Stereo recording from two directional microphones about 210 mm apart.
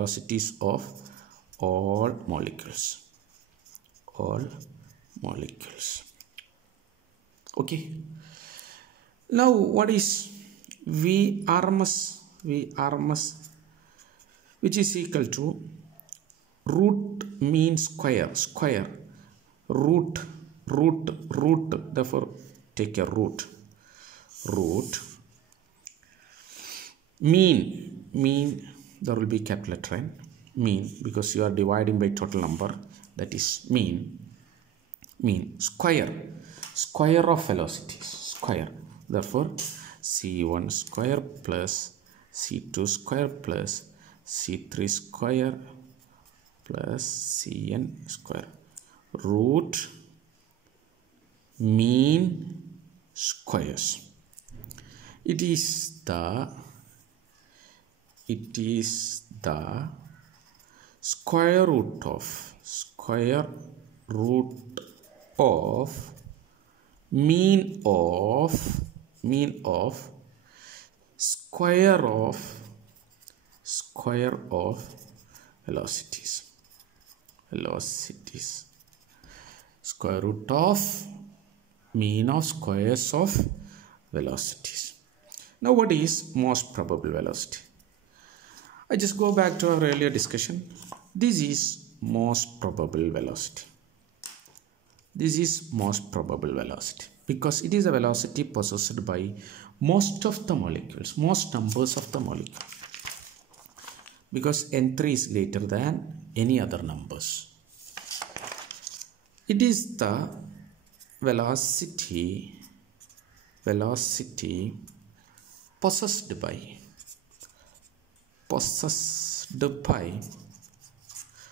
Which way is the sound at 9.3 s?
45° right (ahead or behind).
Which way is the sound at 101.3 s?
50° right (ahead or behind).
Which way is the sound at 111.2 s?
45° right (ahead or behind).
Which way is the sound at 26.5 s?
45° right (ahead or behind).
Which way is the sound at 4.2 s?
40° right (ahead or behind).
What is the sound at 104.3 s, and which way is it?
Speech, 40° right (ahead or behind).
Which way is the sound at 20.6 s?
40° right (ahead or behind).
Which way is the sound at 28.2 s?
45° right (ahead or behind).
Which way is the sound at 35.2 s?
45° right (ahead or behind).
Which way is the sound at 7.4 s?
45° right (ahead or behind).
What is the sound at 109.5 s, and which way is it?
Speech, 45° right (ahead or behind).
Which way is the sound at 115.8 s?
40° right (ahead or behind).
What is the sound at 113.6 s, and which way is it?
Speech, 45° right (ahead or behind).